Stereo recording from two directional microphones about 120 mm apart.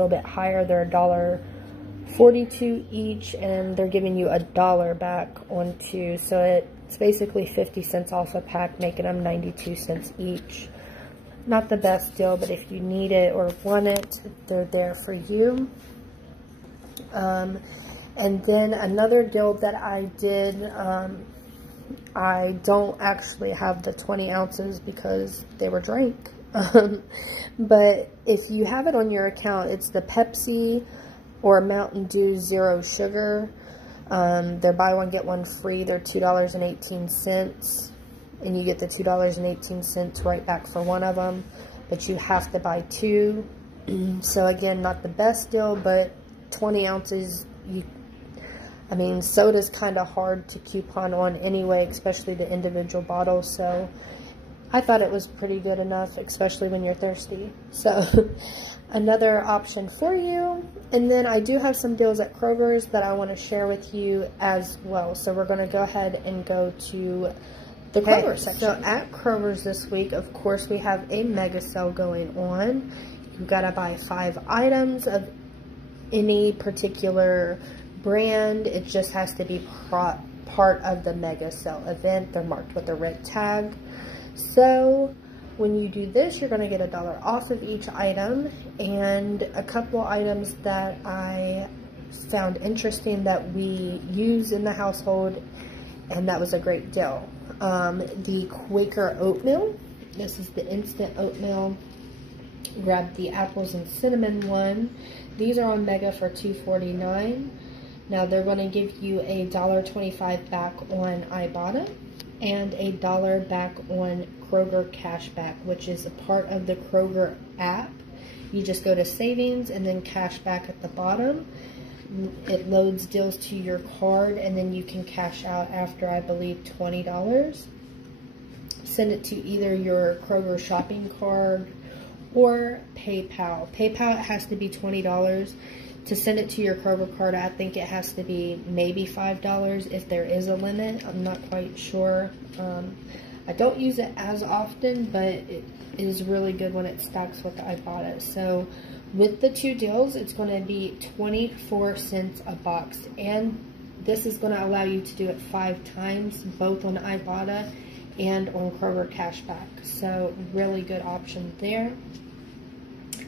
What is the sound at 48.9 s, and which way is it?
A woman's voice, 30° right (ahead or behind).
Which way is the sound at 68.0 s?
25° right (ahead or behind).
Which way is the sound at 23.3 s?
25° right (ahead or behind).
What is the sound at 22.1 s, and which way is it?
A woman's voice, 25° right (ahead or behind).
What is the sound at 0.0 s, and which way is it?
A woman's voice, 20° right (ahead or behind).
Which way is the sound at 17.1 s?
30° right (ahead or behind).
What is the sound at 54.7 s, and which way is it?
A woman's voice, 35° right (ahead or behind).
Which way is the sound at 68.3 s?
35° right (ahead or behind).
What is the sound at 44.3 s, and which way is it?
Speech, 25° right (ahead or behind).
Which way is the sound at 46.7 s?
25° right (ahead or behind).